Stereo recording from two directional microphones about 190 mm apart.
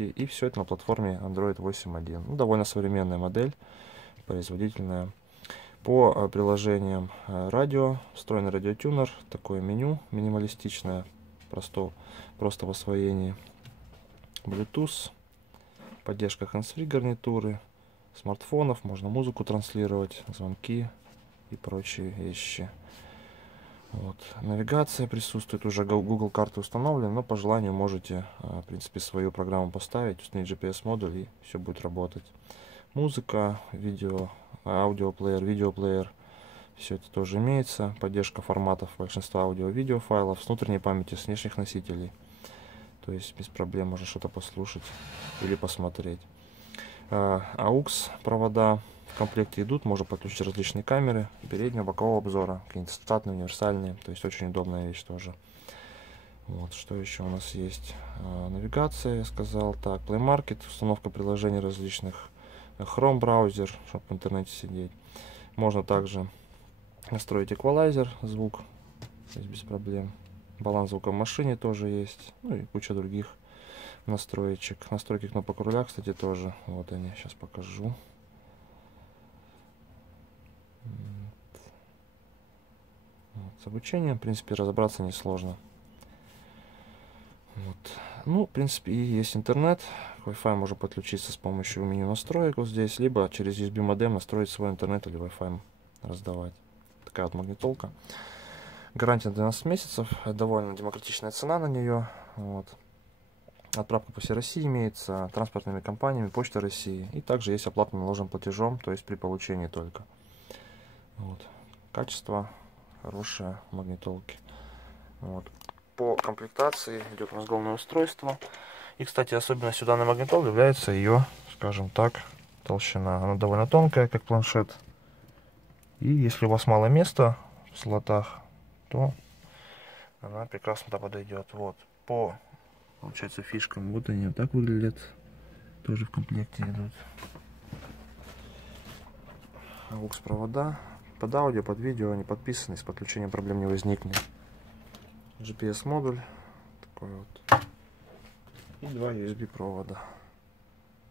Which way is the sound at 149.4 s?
15° right (ahead or behind).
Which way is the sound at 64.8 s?
35° right (ahead or behind).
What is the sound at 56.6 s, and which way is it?
Speech, 40° right (ahead or behind).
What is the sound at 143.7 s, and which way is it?
Speech, 25° right (ahead or behind).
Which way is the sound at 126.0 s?
15° left (ahead or behind).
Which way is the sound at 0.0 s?
35° right (ahead or behind).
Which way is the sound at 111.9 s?
25° right (ahead or behind).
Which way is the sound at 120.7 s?
5° right (ahead or behind).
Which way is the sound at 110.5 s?
35° right (ahead or behind).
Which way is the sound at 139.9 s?
25° right (ahead or behind).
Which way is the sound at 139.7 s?
30° right (ahead or behind).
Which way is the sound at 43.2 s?
40° right (ahead or behind).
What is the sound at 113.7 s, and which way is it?
Speech, 30° right (ahead or behind).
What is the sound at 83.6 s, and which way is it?
Speech, 35° right (ahead or behind).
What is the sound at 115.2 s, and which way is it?
Speech, 5° right (ahead or behind).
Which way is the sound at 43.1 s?
40° right (ahead or behind).